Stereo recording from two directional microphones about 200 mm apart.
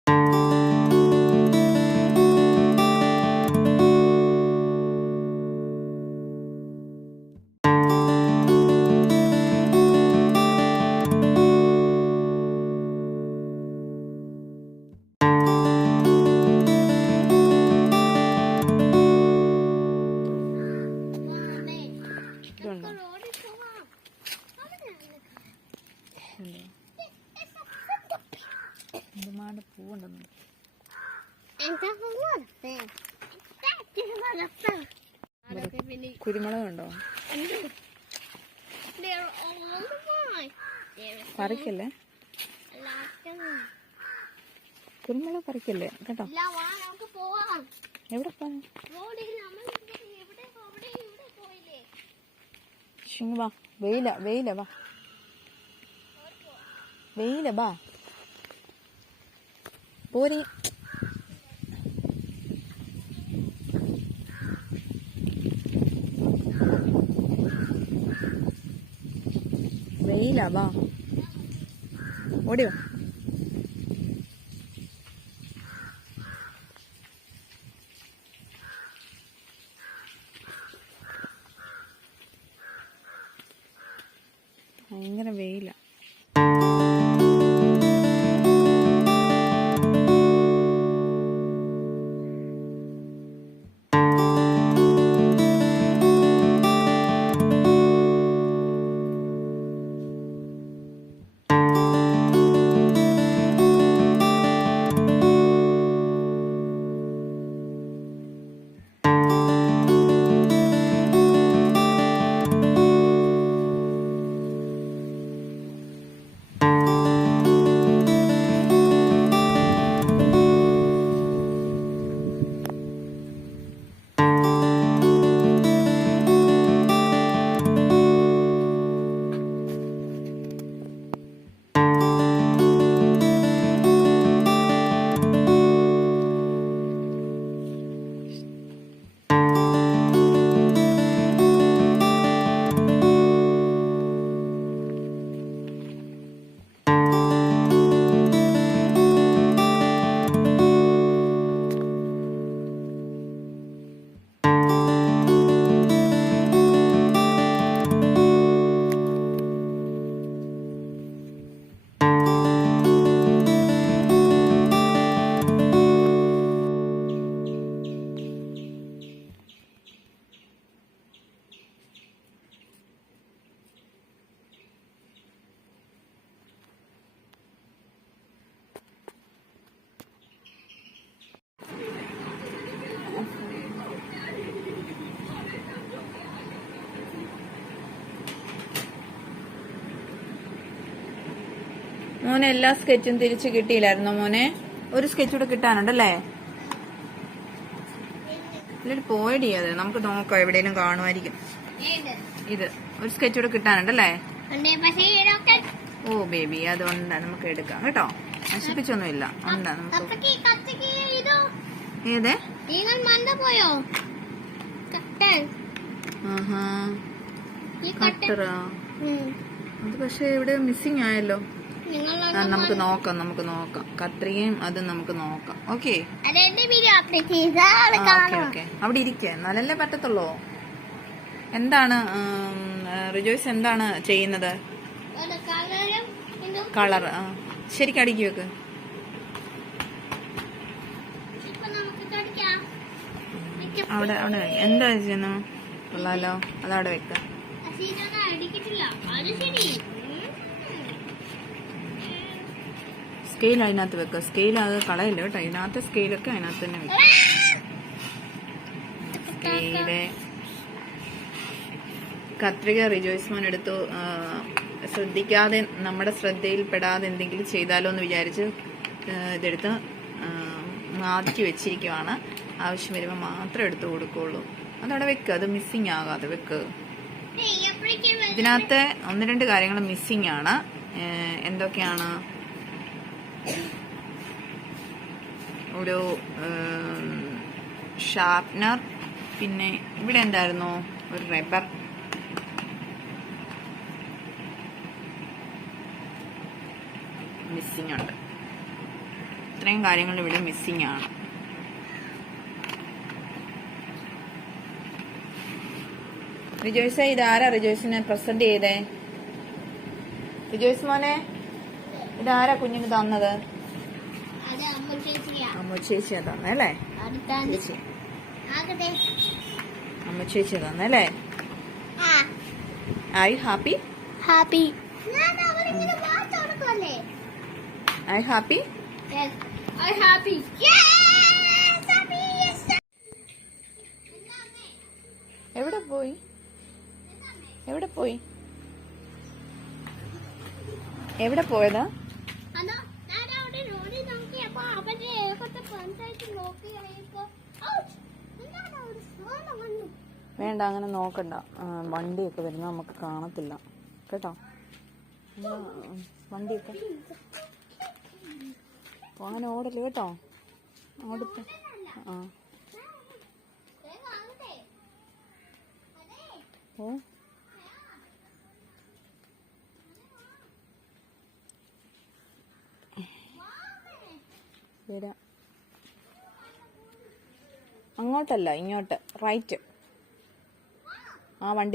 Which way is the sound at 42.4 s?
30° right (ahead or behind).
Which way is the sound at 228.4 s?
15° left (ahead or behind).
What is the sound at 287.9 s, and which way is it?
A woman's voice, centre (ahead or behind).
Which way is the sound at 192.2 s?
10° left (ahead or behind).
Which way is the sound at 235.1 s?
40° left (ahead or behind).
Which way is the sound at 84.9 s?
15° right (ahead or behind).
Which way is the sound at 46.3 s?
25° right (ahead or behind).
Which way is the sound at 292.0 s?
15° left (ahead or behind).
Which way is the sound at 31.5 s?
30° right (ahead or behind).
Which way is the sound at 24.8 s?
50° right (ahead or behind).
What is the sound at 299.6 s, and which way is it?
A woman's voice, 10° right (ahead or behind).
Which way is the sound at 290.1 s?
5° right (ahead or behind).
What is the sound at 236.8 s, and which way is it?
A woman's voice, centre (ahead or behind).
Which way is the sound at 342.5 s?
60° right (ahead or behind).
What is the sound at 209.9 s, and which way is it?
Child singing, 65° left (ahead or behind).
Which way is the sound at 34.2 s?
50° right (ahead or behind).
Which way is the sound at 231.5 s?
5° left (ahead or behind).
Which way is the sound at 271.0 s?
Centre (ahead or behind).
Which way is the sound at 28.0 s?
25° right (ahead or behind).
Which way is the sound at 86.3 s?
Centre (ahead or behind).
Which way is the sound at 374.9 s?
20° left (ahead or behind).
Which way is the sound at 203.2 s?
5° left (ahead or behind).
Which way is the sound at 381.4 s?
30° left (ahead or behind).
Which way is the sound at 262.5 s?
Centre (ahead or behind).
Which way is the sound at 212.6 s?
45° left (ahead or behind).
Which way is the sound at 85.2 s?
Centre (ahead or behind).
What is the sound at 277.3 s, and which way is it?
A child's voice, 70° left (ahead or behind).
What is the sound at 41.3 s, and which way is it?
Speech, centre (ahead or behind).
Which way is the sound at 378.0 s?
25° left (ahead or behind).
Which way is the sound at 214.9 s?
45° left (ahead or behind).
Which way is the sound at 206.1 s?
5° left (ahead or behind).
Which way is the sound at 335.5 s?
5° left (ahead or behind).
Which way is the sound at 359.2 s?
20° left (ahead or behind).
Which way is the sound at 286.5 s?
Centre (ahead or behind).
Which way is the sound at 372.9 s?
30° left (ahead or behind).